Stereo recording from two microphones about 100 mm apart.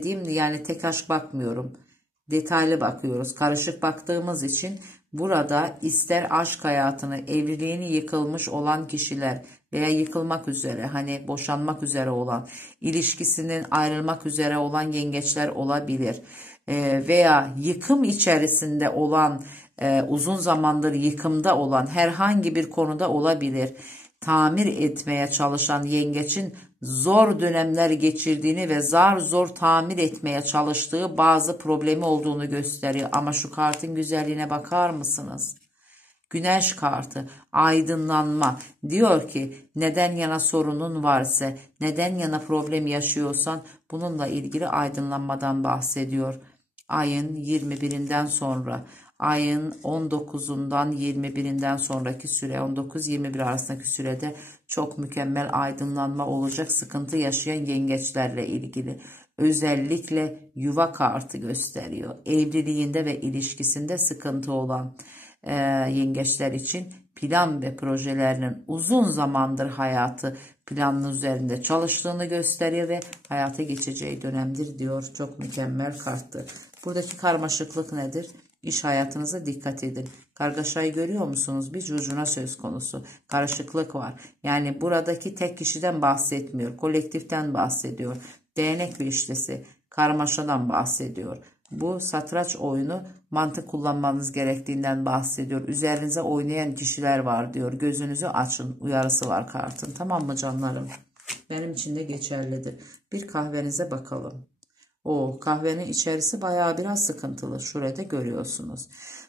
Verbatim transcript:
Dediğimde yani tek aşk bakmıyorum. Detaylı bakıyoruz. Karışık baktığımız için burada ister aşk hayatını, evliliğini yıkılmış olan kişiler veya yıkılmak üzere, hani boşanmak üzere olan, ilişkisinin ayrılmak üzere olan yengeçler olabilir. Ee, veya yıkım içerisinde olan, e, uzun zamandır yıkımda olan herhangi bir konuda olabilir. Tamir etmeye çalışan yengeçin zor dönemler geçirdiğini ve zar zor tamir etmeye çalıştığı bazı problemi olduğunu gösteriyor. Ama şu kartın güzelliğine bakar mısınız? Güneş kartı, aydınlanma. Diyor ki neden yana sorunun varsa, neden yana problem yaşıyorsan bununla ilgili aydınlanmadan bahsediyor. Ayın yirmi birinden sonra, ayın on dokuzundan yirmi birinden sonraki süre, on dokuz yirmi bir arasındaki sürede çok mükemmel aydınlanma olacak sıkıntı yaşayan yengeçlerle ilgili. Özellikle yuva kartı gösteriyor. Evliliğinde ve ilişkisinde sıkıntı olan e, yengeçler için plan ve projelerinin uzun zamandır hayatı planının üzerinde çalıştığını gösteriyor ve hayata geçeceği dönemdir diyor. Çok mükemmel karttır. Buradaki karmaşıklık nedir? İş hayatınıza dikkat edin. Kargaşayı görüyor musunuz? Bir curcuna söz konusu. Karışıklık var. Yani buradaki tek kişiden bahsetmiyor. Kolektiften bahsediyor. Değnek üçlüsü karmaşadan bahsediyor. Bu satranç oyunu mantık kullanmanız gerektiğinden bahsediyor. Üzerinize oynayan kişiler var diyor. Gözünüzü açın uyarısı var kartın. Tamam mı canlarım? Benim için de geçerlidir. Bir kahvenize bakalım. O kahvenin içerisi bayağı biraz sıkıntılı. Şurada görüyorsunuz.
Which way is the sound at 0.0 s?
25° right (ahead or behind).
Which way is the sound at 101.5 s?
60° right (ahead or behind).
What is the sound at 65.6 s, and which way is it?
Speech, 20° right (ahead or behind).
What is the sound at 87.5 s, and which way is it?
A woman's voice, 25° right (ahead or behind).